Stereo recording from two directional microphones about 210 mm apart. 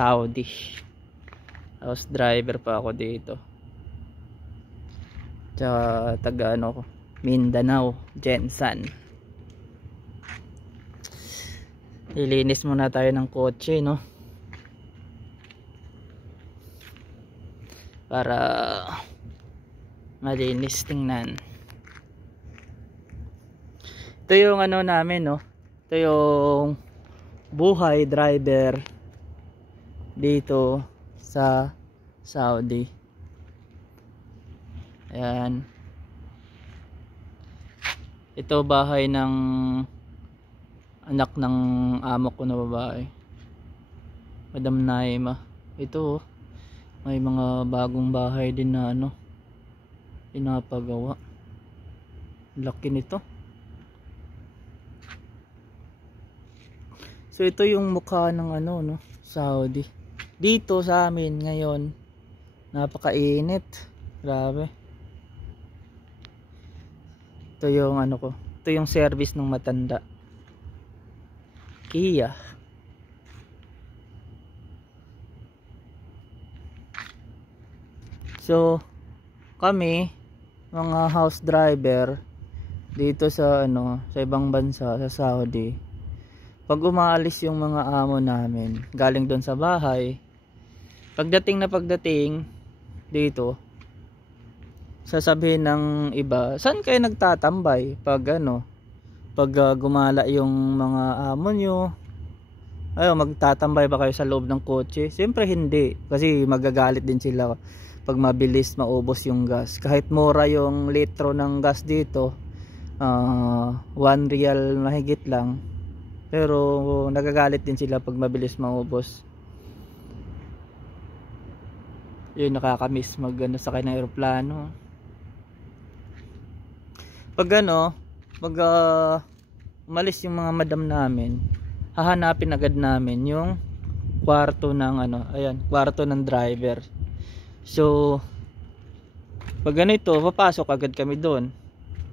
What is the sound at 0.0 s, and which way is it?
Speech, 5° left (ahead or behind).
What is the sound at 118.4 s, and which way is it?
Speech, 10° left (ahead or behind).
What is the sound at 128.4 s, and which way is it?
A man's voice, 15° left (ahead or behind).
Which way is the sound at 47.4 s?
5° left (ahead or behind).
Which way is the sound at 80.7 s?
15° left (ahead or behind).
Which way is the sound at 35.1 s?
5° left (ahead or behind).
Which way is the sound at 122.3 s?
10° left (ahead or behind).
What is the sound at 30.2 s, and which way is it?
Speech, 10° left (ahead or behind).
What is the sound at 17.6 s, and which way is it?
Speech, 5° left (ahead or behind).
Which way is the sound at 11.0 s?
20° left (ahead or behind).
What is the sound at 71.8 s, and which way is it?
Speech, 10° left (ahead or behind).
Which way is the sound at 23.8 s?
25° right (ahead or behind).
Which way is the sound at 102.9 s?
15° left (ahead or behind).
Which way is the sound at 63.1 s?
15° left (ahead or behind).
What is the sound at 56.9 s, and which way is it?
Speech, 10° left (ahead or behind).